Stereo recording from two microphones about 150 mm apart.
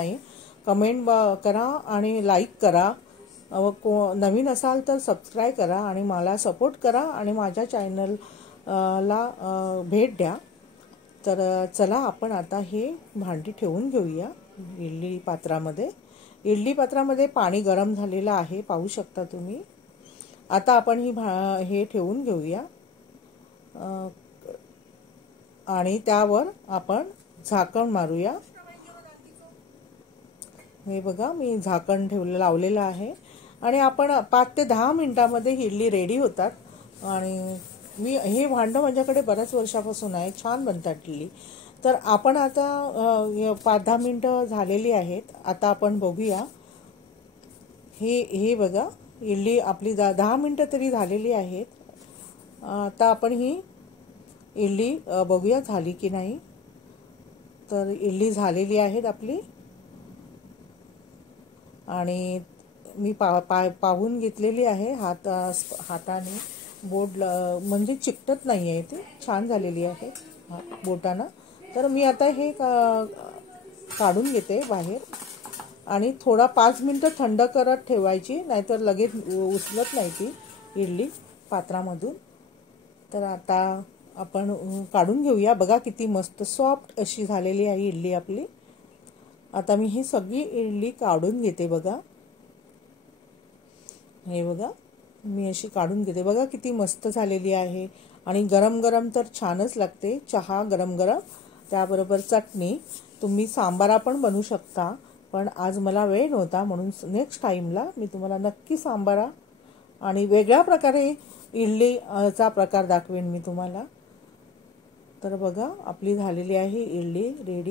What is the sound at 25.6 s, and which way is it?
A woman's voice, 45° left (ahead or behind).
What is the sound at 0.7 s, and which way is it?
Speech, 45° left (ahead or behind).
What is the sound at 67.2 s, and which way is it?
A woman's voice, 45° left (ahead or behind).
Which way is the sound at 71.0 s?
40° left (ahead or behind).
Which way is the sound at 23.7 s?
45° left (ahead or behind).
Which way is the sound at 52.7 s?
45° left (ahead or behind).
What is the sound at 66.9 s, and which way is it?
Speech, 65° left (ahead or behind).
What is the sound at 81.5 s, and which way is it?
Speech, 40° left (ahead or behind).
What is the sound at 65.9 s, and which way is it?
Speech, 55° left (ahead or behind).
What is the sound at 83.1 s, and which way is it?
Speech, 50° left (ahead or behind).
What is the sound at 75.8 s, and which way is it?
Speech, 40° left (ahead or behind).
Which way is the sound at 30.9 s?
45° left (ahead or behind).